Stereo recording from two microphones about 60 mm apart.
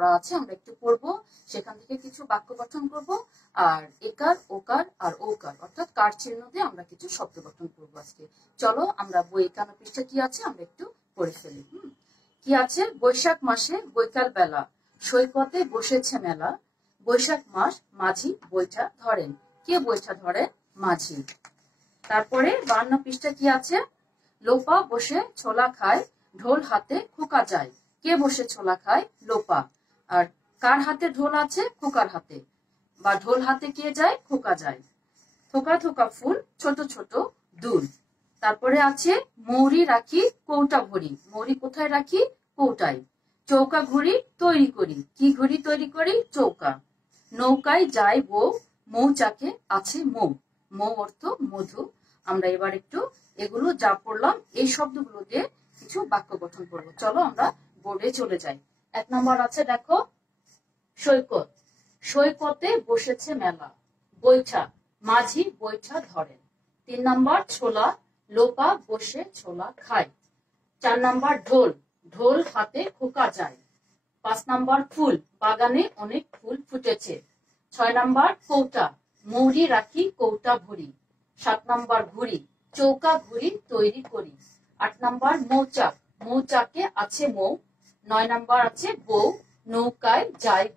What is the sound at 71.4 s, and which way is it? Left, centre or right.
Speech, centre.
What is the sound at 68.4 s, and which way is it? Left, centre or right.
Speech, centre.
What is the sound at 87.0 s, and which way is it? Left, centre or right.
A woman's voice, right.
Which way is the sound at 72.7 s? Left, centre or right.
Centre.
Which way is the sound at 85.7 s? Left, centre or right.
Centre.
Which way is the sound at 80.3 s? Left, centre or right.
Centre.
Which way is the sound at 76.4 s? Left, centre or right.
Centre.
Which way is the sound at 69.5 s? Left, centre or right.
Centre.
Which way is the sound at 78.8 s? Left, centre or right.
Centre.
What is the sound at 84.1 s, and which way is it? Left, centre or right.
A woman's voice, right.